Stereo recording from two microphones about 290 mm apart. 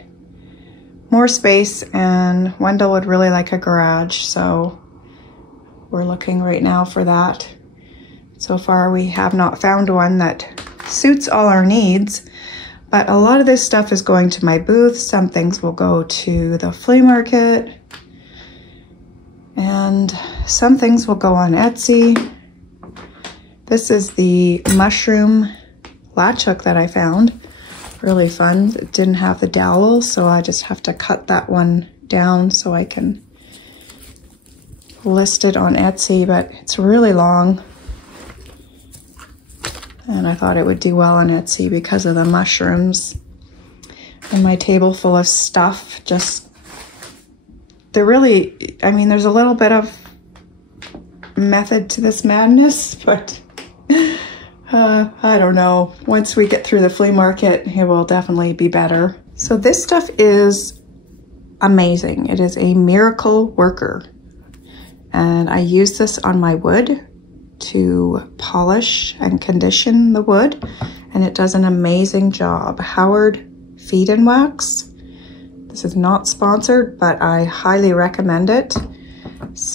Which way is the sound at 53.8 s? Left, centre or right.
Centre.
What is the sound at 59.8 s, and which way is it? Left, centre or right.
Speech, centre.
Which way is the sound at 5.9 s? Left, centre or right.
Centre.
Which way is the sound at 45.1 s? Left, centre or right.
Centre.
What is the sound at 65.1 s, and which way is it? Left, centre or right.
Speech, centre.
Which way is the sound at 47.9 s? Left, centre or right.
Centre.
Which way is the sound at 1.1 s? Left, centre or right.
Centre.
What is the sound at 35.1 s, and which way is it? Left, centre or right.
Speech, centre.